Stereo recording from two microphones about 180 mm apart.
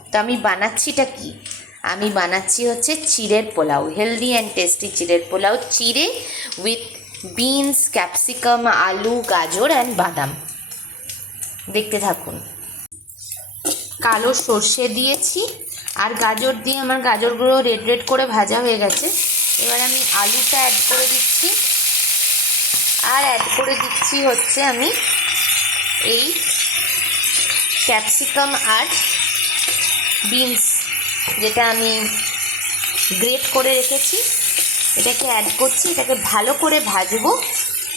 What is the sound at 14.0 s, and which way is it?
A woman's voice, 15° left (ahead or behind).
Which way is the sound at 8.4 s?
5° right (ahead or behind).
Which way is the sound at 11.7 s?
10° left (ahead or behind).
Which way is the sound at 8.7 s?
15° left (ahead or behind).